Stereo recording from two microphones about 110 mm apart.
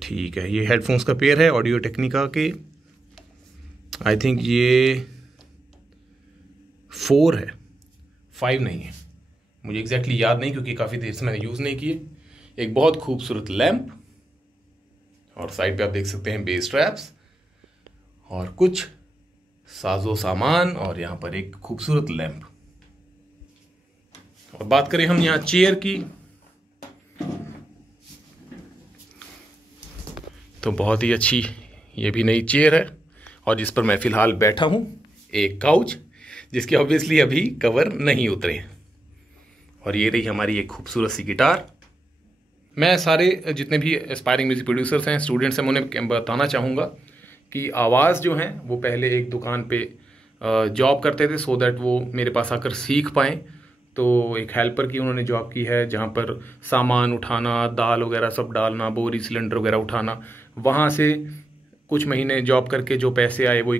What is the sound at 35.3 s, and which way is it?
Speech, 5° left (ahead or behind).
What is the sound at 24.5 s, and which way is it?
Speech, centre (ahead or behind).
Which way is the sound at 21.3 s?
5° right (ahead or behind).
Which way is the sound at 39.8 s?
5° left (ahead or behind).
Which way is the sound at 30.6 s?
10° left (ahead or behind).